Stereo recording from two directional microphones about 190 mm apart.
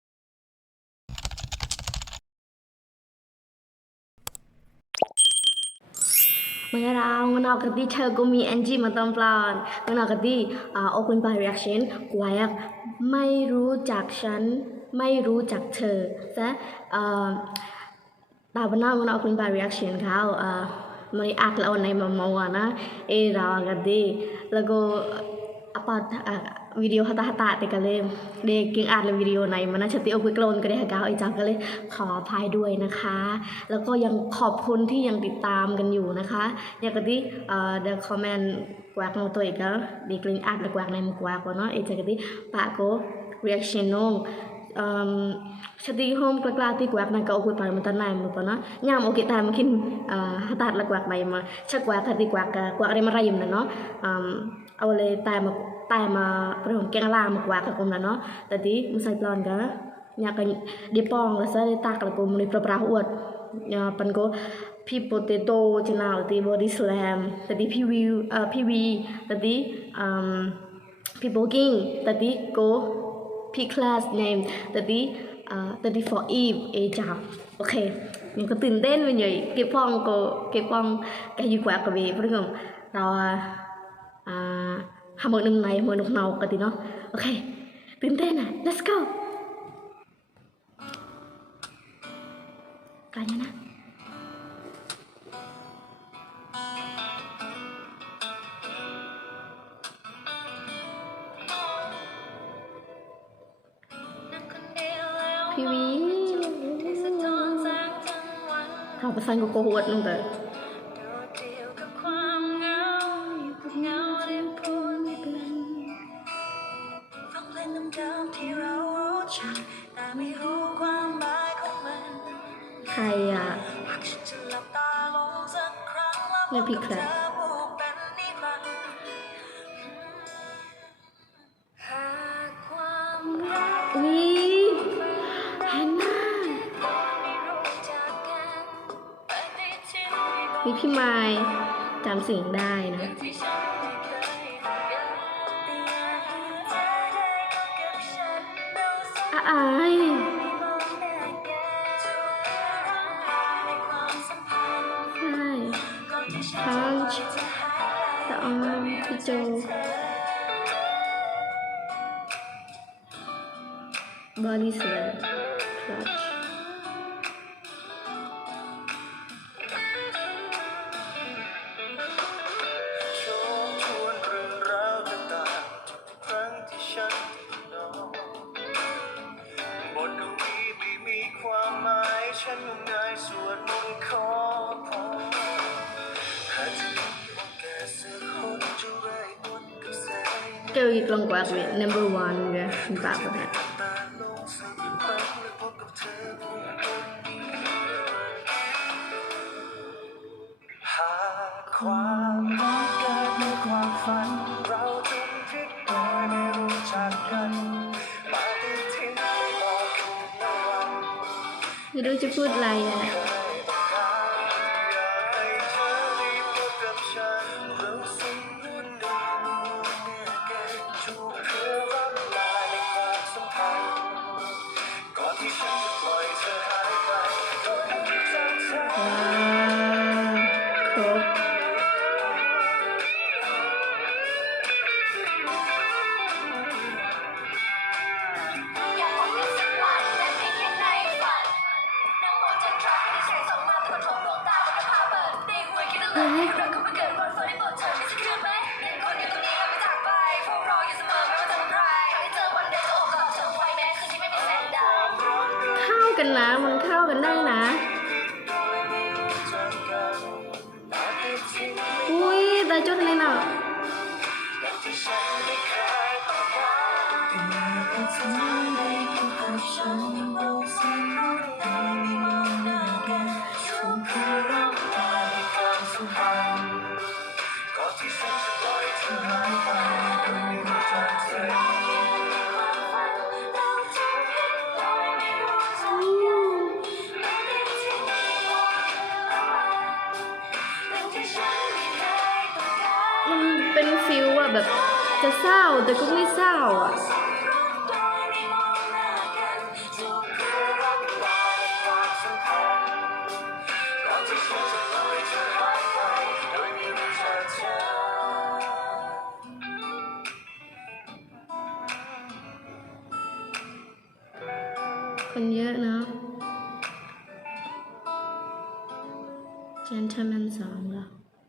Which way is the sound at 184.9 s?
5° right (ahead or behind).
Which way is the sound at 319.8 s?
5° left (ahead or behind).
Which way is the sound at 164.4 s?
Centre (ahead or behind).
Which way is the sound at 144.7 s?
5° right (ahead or behind).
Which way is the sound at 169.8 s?
5° right (ahead or behind).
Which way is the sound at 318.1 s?
25° left (ahead or behind).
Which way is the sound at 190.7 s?
Centre (ahead or behind).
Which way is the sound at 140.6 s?
5° left (ahead or behind).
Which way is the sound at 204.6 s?
5° right (ahead or behind).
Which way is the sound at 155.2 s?
Centre (ahead or behind).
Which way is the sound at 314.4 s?
Centre (ahead or behind).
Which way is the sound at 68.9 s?
5° left (ahead or behind).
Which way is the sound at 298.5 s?
5° right (ahead or behind).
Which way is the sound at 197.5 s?
5° right (ahead or behind).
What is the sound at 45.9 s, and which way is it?
A woman's voice, 5° left (ahead or behind).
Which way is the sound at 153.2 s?
5° right (ahead or behind).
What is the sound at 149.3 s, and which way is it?
Music, centre (ahead or behind).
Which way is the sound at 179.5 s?
5° right (ahead or behind).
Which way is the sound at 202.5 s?
5° right (ahead or behind).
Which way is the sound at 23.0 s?
5° left (ahead or behind).